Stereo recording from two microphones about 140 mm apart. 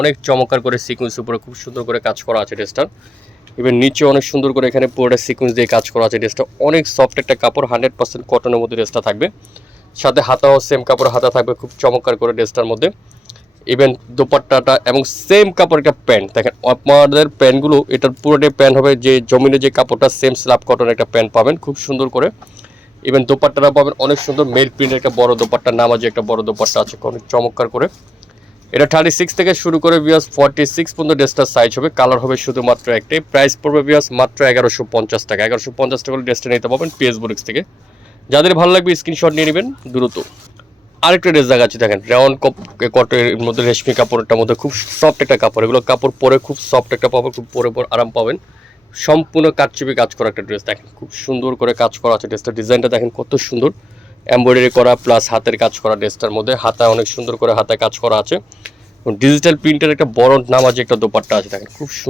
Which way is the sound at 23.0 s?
20° right (ahead or behind).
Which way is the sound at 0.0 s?
Centre (ahead or behind).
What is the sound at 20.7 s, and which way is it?
Speech, 5° right (ahead or behind).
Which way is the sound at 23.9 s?
40° right (ahead or behind).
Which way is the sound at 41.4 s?
5° right (ahead or behind).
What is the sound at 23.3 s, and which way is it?
Speech, 30° right (ahead or behind).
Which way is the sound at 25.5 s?
Centre (ahead or behind).